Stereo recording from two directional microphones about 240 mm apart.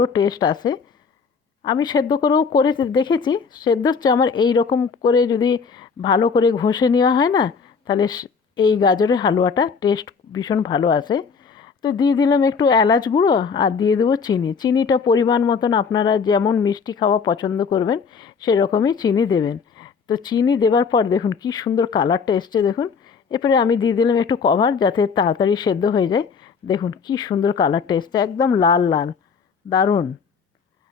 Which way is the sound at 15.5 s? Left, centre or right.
Centre.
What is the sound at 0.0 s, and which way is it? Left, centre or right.
Speech, centre.